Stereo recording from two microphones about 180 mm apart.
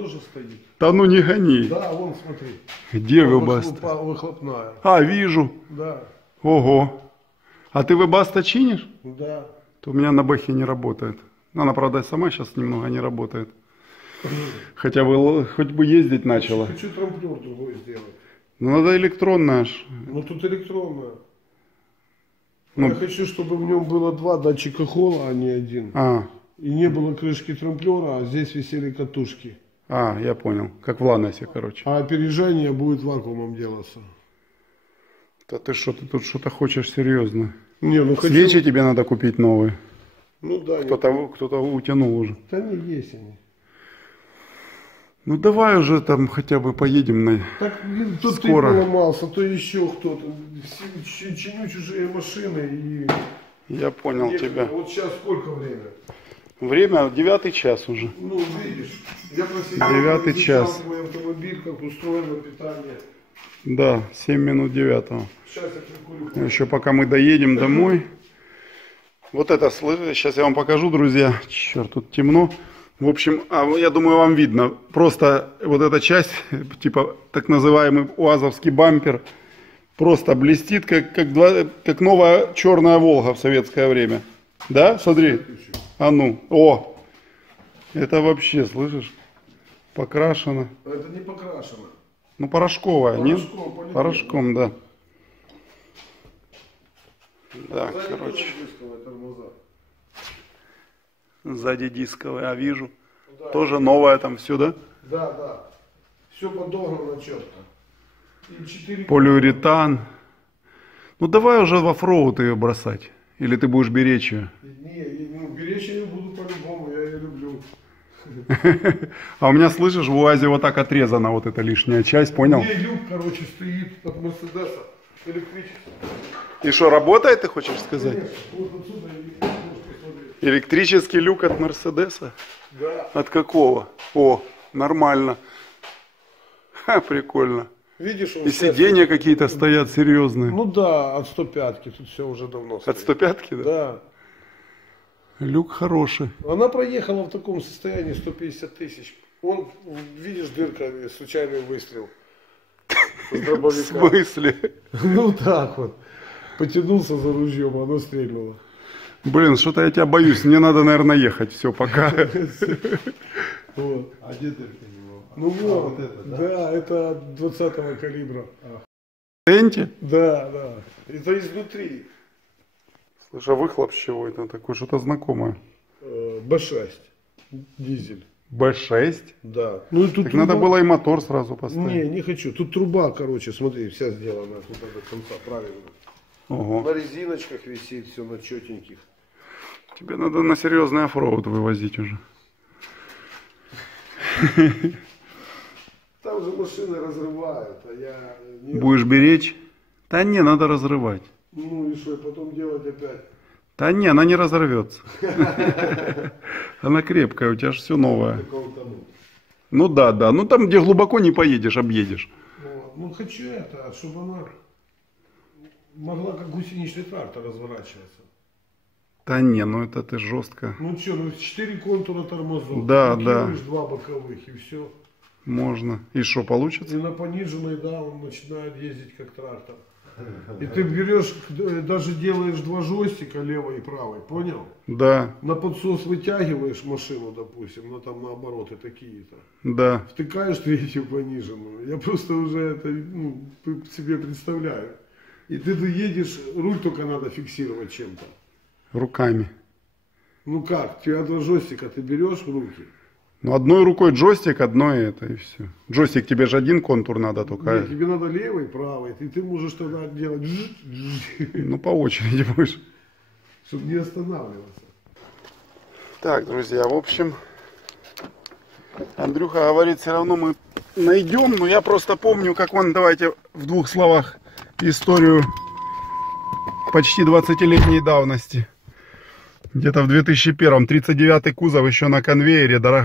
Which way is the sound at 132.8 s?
10° right (ahead or behind).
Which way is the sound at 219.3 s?
5° right (ahead or behind).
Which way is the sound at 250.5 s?
55° left (ahead or behind).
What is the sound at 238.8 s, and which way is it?
Speech, 60° left (ahead or behind).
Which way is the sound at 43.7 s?
10° right (ahead or behind).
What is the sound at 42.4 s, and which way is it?
Speech, 45° left (ahead or behind).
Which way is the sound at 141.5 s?
35° left (ahead or behind).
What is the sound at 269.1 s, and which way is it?
Speech, 20° left (ahead or behind).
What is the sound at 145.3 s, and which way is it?
Speech, 25° right (ahead or behind).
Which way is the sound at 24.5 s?
45° left (ahead or behind).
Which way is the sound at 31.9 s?
45° left (ahead or behind).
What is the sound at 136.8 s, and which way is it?
Speech, 10° right (ahead or behind).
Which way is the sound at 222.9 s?
5° right (ahead or behind).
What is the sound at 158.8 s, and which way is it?
Speech, 30° right (ahead or behind).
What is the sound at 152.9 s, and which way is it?
Cough, 15° right (ahead or behind).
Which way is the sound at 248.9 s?
Centre (ahead or behind).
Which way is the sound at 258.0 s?
55° left (ahead or behind).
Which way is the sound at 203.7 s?
10° right (ahead or behind).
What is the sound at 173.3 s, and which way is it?
Speech, 15° right (ahead or behind).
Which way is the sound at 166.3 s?
55° left (ahead or behind).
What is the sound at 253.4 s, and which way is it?
A man's voice, centre (ahead or behind).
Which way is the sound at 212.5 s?
Centre (ahead or behind).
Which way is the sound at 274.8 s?
20° left (ahead or behind).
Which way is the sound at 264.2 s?
55° left (ahead or behind).